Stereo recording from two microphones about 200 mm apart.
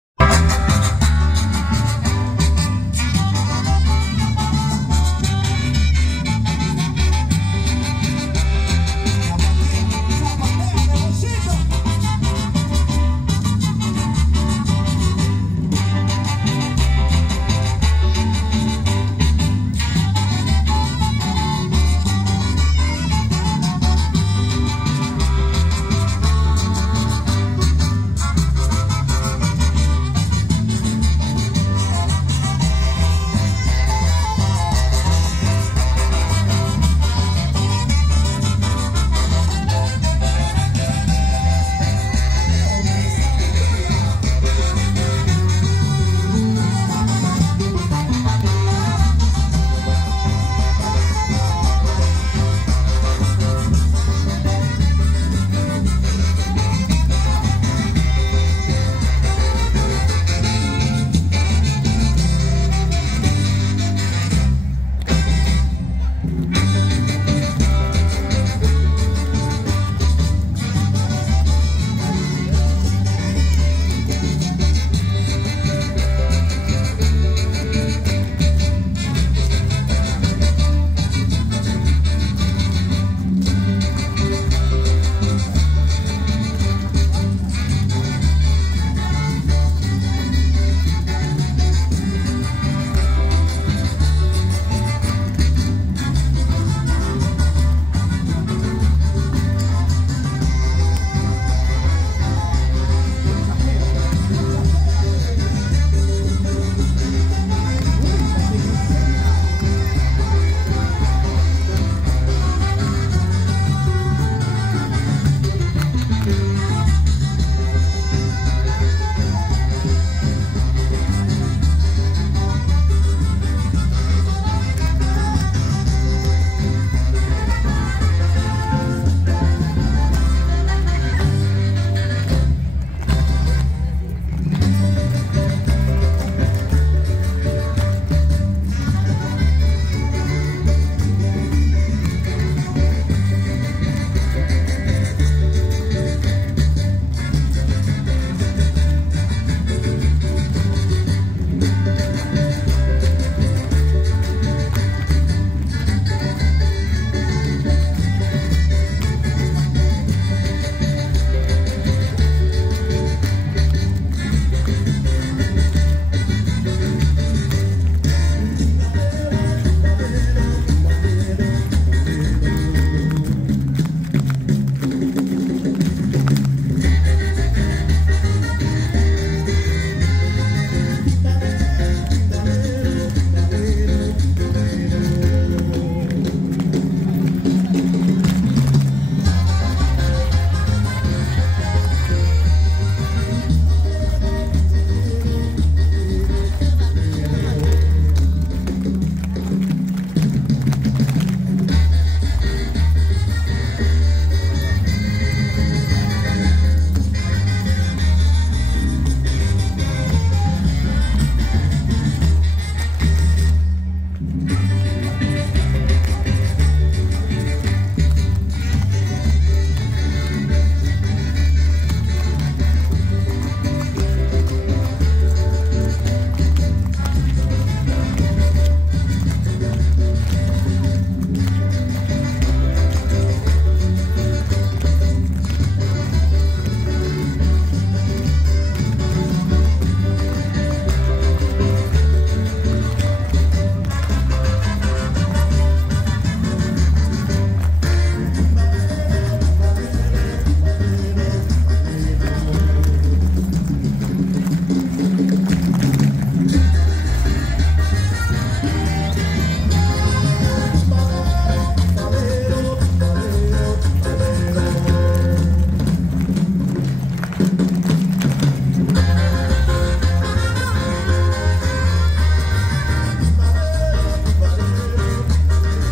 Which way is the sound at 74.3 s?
55° right (ahead or behind).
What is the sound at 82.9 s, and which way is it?
Music, 55° right (ahead or behind).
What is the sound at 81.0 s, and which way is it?
Music, 55° right (ahead or behind).